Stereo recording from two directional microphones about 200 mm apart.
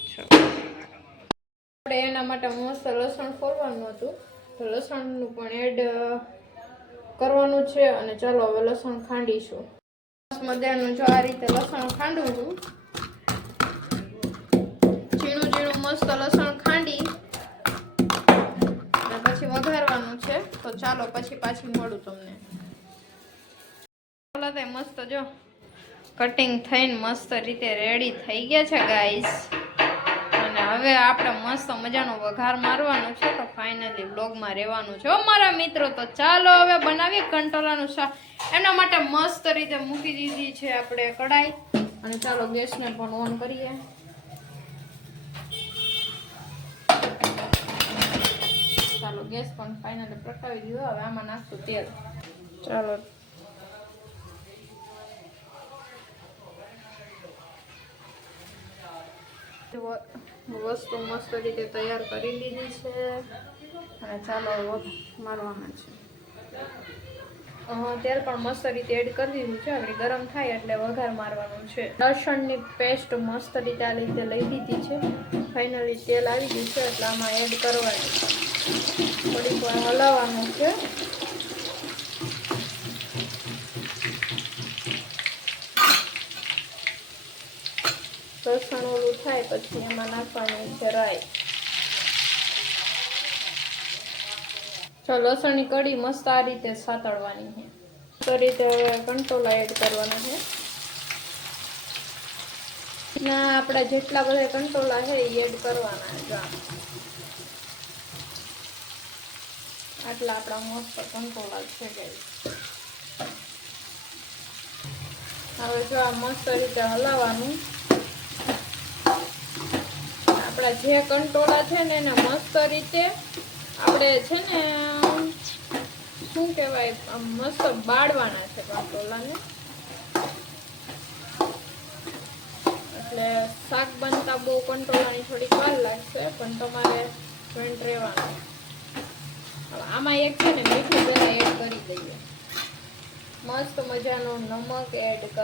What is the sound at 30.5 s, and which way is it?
A woman's voice, centre (ahead or behind).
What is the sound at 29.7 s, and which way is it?
Music, 35° left (ahead or behind).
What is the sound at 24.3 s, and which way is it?
A woman's voice, 5° left (ahead or behind).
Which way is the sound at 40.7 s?
15° left (ahead or behind).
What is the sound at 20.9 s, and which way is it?
A woman's voice, 5° left (ahead or behind).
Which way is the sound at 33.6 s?
Centre (ahead or behind).